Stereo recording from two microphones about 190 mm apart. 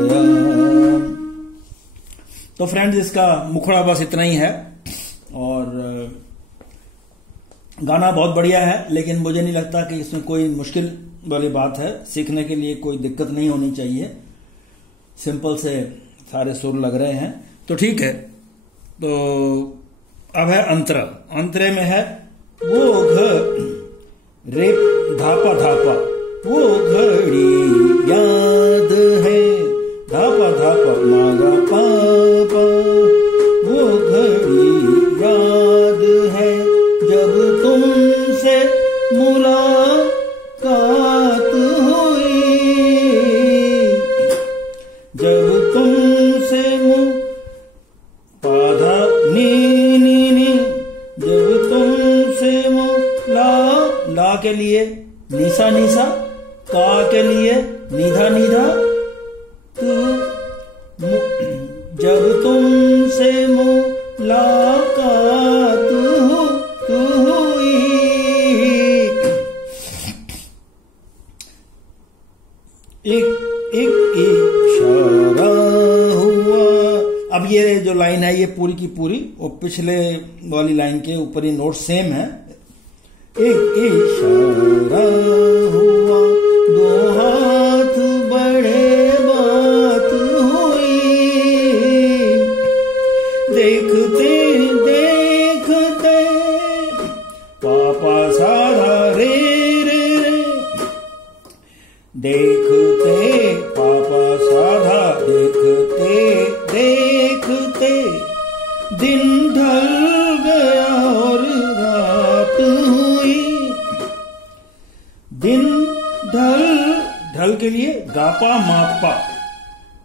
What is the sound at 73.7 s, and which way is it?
Music, 45° left (ahead or behind).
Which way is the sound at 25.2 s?
45° left (ahead or behind).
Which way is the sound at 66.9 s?
45° left (ahead or behind).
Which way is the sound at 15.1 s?
45° left (ahead or behind).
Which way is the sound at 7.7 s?
45° left (ahead or behind).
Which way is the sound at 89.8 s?
40° left (ahead or behind).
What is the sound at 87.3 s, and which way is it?
Music, 40° left (ahead or behind).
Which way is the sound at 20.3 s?
50° left (ahead or behind).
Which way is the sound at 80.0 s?
45° left (ahead or behind).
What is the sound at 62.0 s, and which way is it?
Music, 40° left (ahead or behind).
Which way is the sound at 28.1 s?
45° left (ahead or behind).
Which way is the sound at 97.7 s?
50° left (ahead or behind).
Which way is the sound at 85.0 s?
45° left (ahead or behind).